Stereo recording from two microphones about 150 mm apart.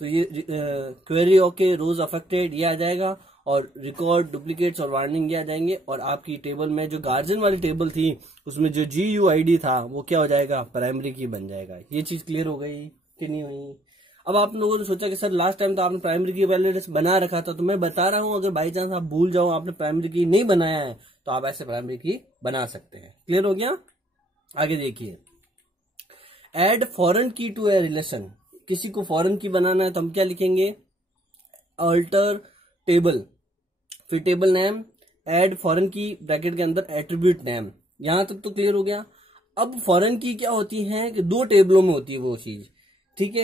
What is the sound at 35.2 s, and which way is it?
Speech, 45° right (ahead or behind).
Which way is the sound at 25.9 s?
40° right (ahead or behind).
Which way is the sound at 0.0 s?
40° right (ahead or behind).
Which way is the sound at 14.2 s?
40° right (ahead or behind).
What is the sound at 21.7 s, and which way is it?
Speech, 30° right (ahead or behind).